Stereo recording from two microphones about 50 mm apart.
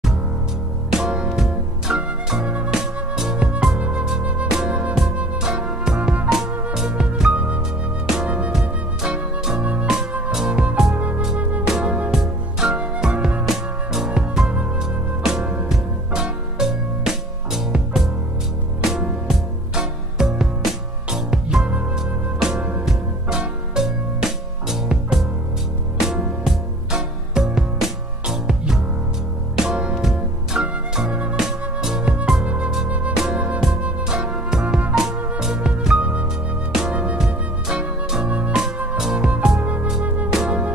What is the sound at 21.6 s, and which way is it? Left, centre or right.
Music, right.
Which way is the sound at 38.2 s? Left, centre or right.
Right.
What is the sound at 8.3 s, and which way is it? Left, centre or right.
Music, right.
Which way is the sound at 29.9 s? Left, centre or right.
Centre.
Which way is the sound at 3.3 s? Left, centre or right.
Right.